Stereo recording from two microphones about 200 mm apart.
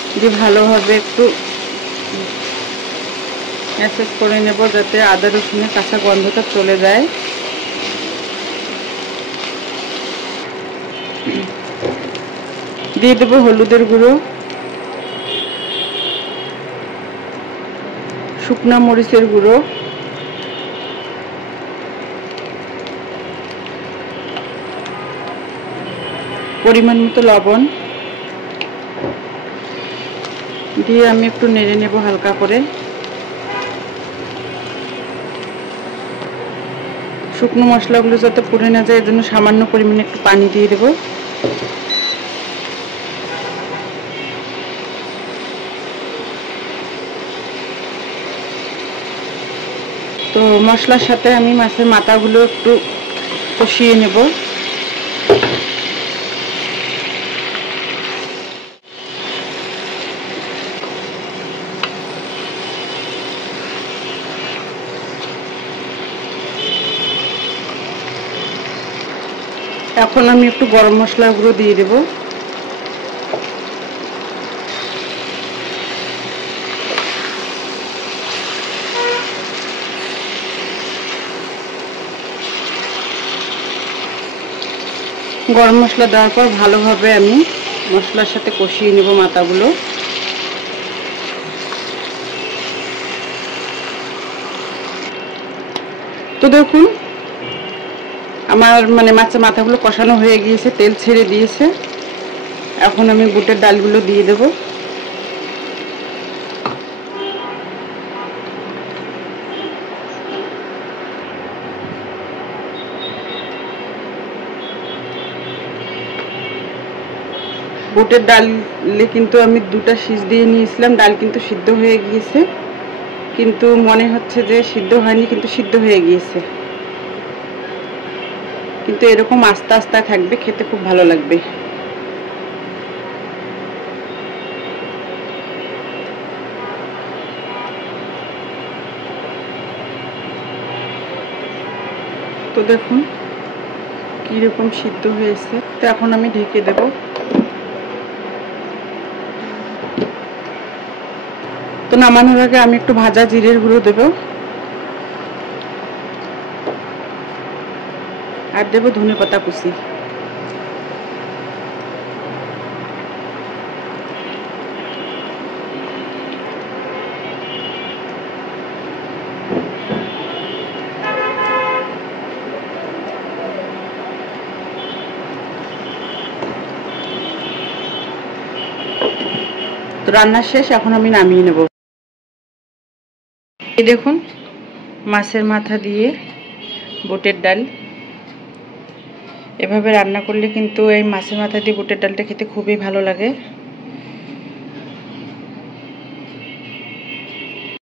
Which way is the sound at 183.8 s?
Centre (ahead or behind).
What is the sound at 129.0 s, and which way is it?
Speech, 50° right (ahead or behind).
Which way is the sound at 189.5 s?
5° right (ahead or behind).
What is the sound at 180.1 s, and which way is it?
A woman's voice, 55° right (ahead or behind).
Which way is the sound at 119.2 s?
55° right (ahead or behind).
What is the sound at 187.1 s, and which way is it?
Speech, 5° right (ahead or behind).